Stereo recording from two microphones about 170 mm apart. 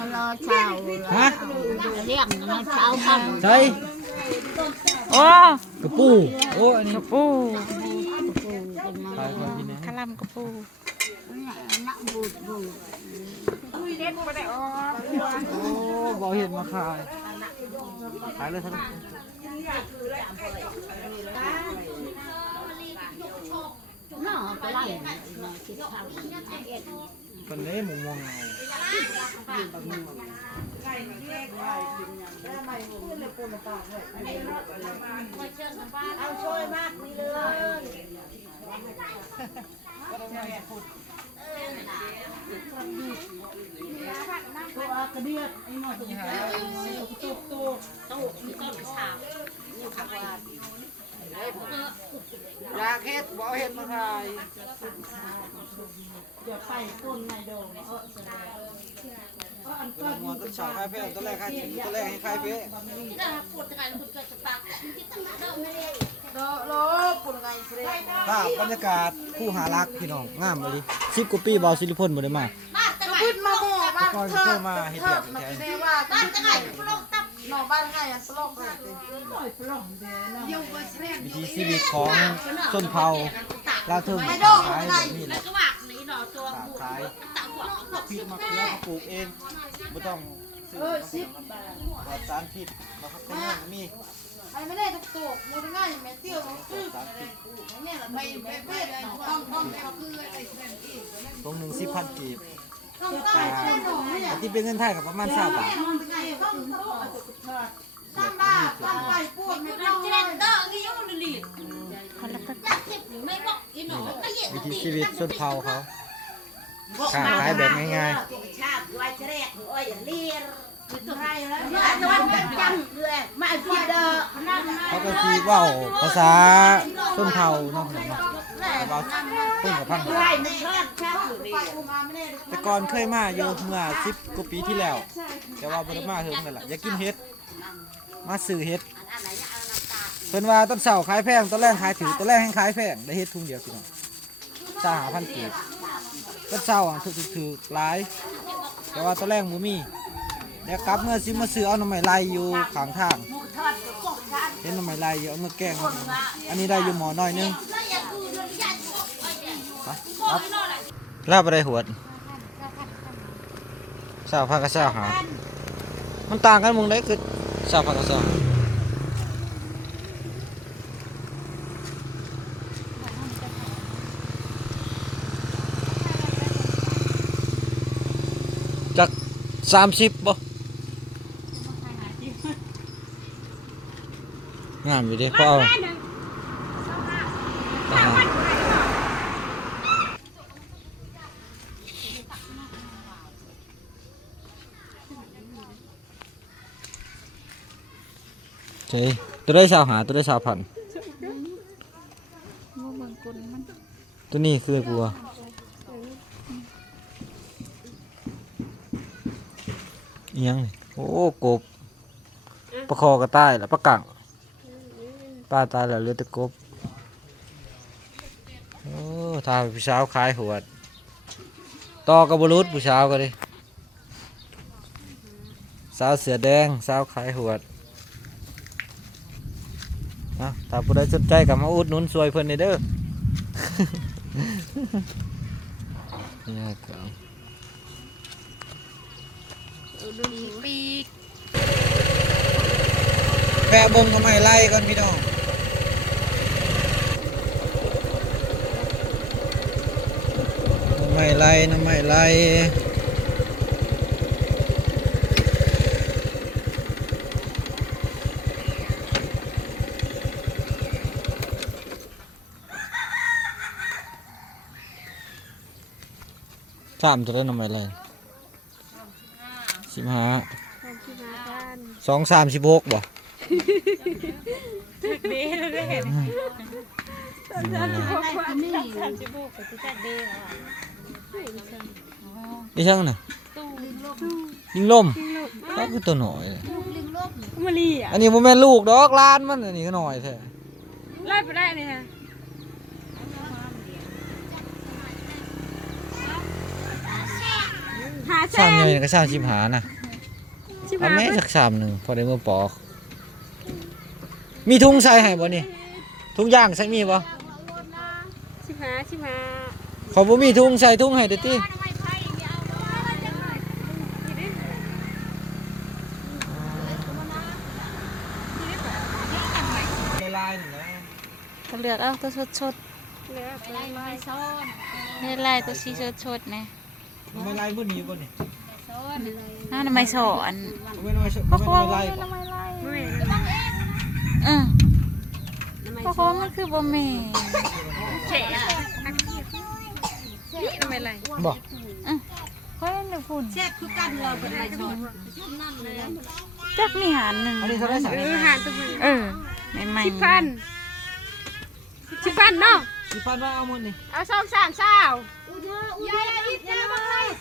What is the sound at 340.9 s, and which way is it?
Speech, 10° right (ahead or behind).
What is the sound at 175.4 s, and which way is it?
Vehicle, centre (ahead or behind).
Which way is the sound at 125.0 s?
5° right (ahead or behind).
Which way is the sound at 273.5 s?
30° right (ahead or behind).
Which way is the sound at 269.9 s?
30° right (ahead or behind).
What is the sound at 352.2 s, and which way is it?
Speech, 15° right (ahead or behind).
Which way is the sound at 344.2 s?
15° right (ahead or behind).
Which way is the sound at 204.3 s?
30° right (ahead or behind).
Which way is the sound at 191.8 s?
35° right (ahead or behind).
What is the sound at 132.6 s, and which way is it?
Speech, 10° right (ahead or behind).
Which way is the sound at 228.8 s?
90° left.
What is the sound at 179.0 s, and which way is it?
A man's voice, 25° right (ahead or behind).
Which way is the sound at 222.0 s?
20° right (ahead or behind).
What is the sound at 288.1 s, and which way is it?
Speech, 25° right (ahead or behind).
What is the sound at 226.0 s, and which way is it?
Speech, 20° right (ahead or behind).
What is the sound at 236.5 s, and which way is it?
Speech, 20° right (ahead or behind).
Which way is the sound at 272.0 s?
40° right (ahead or behind).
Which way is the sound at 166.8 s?
25° right (ahead or behind).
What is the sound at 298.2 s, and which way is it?
Speech, 15° right (ahead or behind).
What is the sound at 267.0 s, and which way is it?
A man's voice, 35° right (ahead or behind).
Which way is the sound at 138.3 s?
10° right (ahead or behind).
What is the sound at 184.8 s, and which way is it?
Speech, 40° right (ahead or behind).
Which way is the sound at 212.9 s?
25° right (ahead or behind).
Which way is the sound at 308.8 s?
5° left (ahead or behind).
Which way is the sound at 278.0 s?
20° right (ahead or behind).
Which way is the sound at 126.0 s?
20° right (ahead or behind).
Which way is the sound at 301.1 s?
45° right (ahead or behind).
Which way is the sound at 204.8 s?
15° right (ahead or behind).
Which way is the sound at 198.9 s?
35° right (ahead or behind).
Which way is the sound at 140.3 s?
10° right (ahead or behind).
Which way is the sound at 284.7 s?
30° right (ahead or behind).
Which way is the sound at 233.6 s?
20° right (ahead or behind).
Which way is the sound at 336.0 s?
15° right (ahead or behind).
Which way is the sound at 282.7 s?
35° right (ahead or behind).